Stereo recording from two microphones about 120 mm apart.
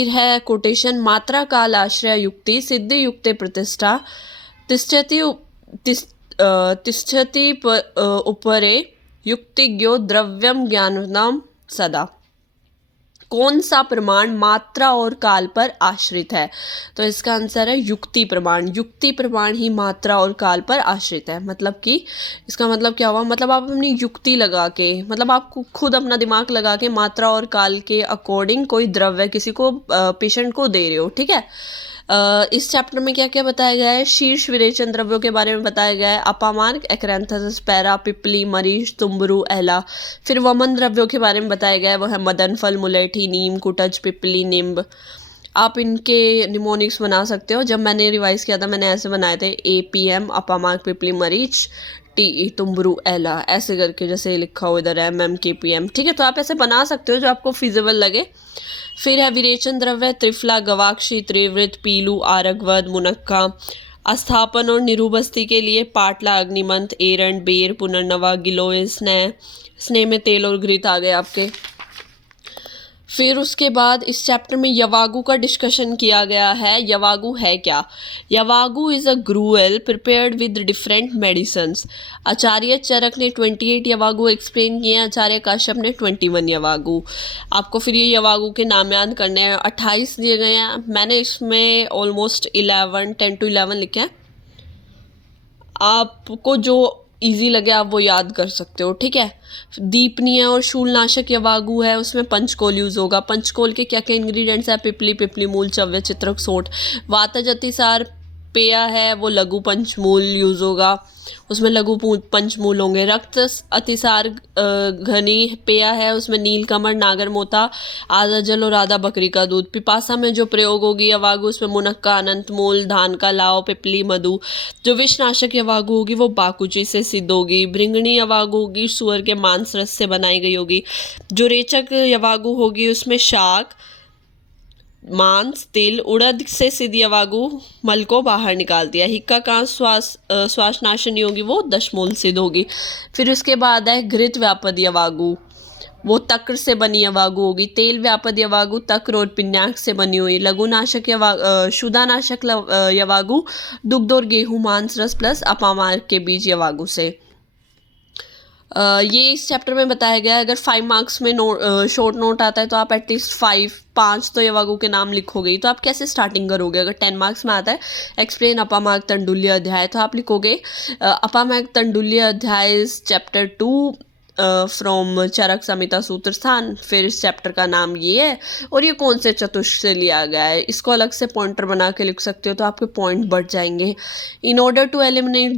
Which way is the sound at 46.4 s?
30° left (ahead or behind).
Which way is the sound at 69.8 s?
45° left (ahead or behind).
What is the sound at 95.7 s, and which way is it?
A woman's voice, 60° left (ahead or behind).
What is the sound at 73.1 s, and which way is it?
A woman's voice, 40° left (ahead or behind).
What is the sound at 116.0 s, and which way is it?
Speech, 40° left (ahead or behind).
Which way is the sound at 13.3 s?
30° left (ahead or behind).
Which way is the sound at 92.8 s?
45° left (ahead or behind).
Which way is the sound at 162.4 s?
35° left (ahead or behind).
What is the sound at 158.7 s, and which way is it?
Speech, 35° left (ahead or behind).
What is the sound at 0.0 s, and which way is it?
Speech, 40° left (ahead or behind).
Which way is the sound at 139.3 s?
65° left (ahead or behind).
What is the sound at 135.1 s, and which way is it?
Speech, 75° left (ahead or behind).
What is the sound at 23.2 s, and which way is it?
Speech, 35° left (ahead or behind).